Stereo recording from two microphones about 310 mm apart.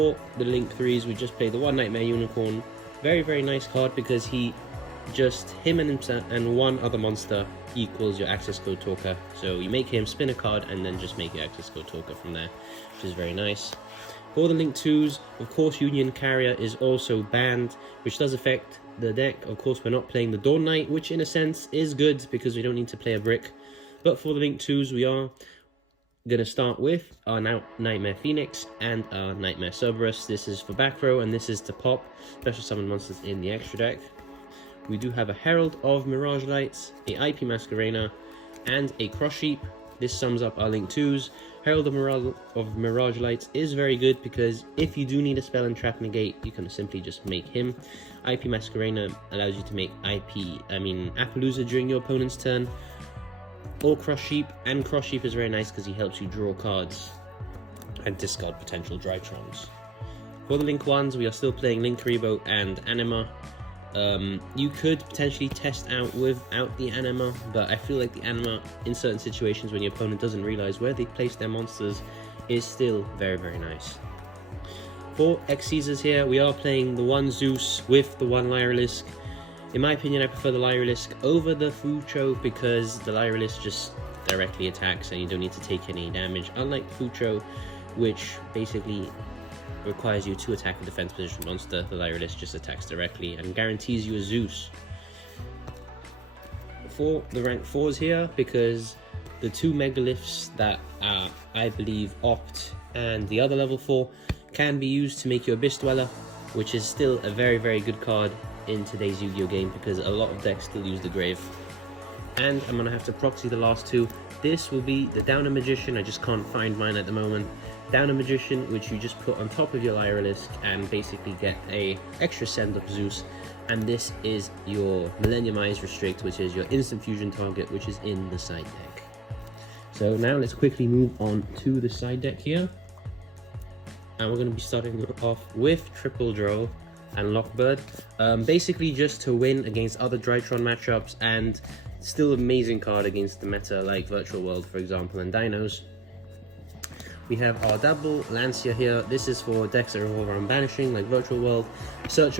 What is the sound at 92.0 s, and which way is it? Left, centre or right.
Speech, centre.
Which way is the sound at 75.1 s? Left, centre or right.
Centre.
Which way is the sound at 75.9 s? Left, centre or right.
Right.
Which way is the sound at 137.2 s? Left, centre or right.
Right.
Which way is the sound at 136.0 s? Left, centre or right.
Right.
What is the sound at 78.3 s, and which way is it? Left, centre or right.
Speech, right.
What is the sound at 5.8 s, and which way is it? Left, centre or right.
Speech, right.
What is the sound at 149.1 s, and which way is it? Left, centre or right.
Speech, right.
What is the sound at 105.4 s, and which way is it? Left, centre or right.
Speech, right.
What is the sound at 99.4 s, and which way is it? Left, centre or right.
Speech, centre.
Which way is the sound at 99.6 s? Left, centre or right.
Right.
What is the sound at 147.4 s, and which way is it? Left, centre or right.
Speech, right.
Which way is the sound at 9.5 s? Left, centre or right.
Centre.